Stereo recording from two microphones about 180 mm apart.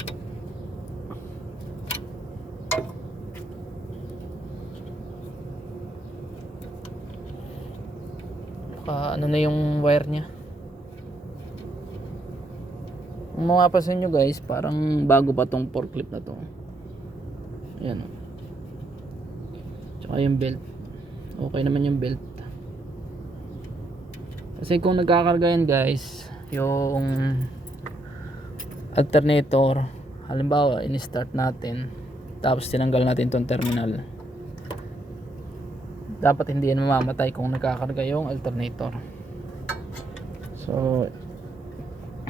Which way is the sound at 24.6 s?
30° right (ahead or behind).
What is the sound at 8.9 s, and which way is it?
Speech, 30° left (ahead or behind).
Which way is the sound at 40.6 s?
15° right (ahead or behind).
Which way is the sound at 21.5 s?
30° right (ahead or behind).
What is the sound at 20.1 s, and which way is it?
Speech, 30° right (ahead or behind).